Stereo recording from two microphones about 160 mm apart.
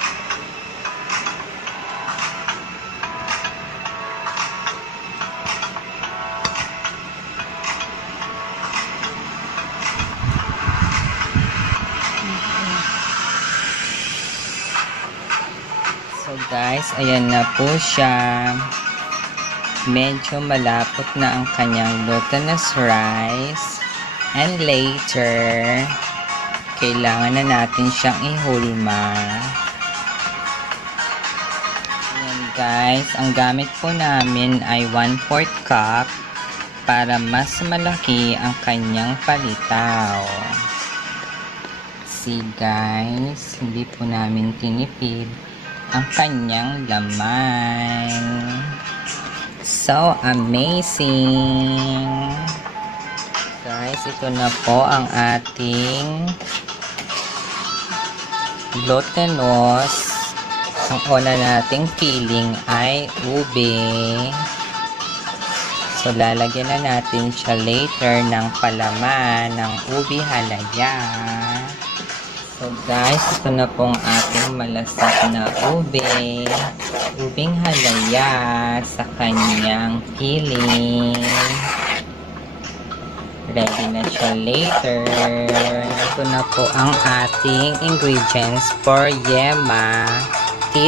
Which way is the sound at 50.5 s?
50° right (ahead or behind).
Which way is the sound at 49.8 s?
20° right (ahead or behind).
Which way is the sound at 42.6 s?
10° right (ahead or behind).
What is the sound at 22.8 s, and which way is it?
Speech, 10° right (ahead or behind).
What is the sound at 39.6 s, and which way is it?
Speech, 25° right (ahead or behind).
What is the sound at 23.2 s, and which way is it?
Speech, centre (ahead or behind).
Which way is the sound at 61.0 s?
5° right (ahead or behind).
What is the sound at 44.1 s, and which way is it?
Speech, 10° right (ahead or behind).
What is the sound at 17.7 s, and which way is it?
Speech, centre (ahead or behind).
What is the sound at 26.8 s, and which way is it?
Speech, centre (ahead or behind).